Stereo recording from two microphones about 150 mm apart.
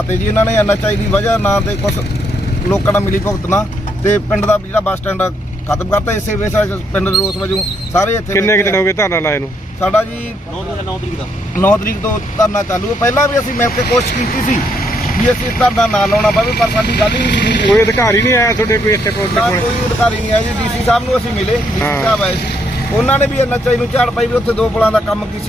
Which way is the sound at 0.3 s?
15° left (ahead or behind).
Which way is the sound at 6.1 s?
15° left (ahead or behind).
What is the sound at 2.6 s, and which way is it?
Speech, 15° left (ahead or behind).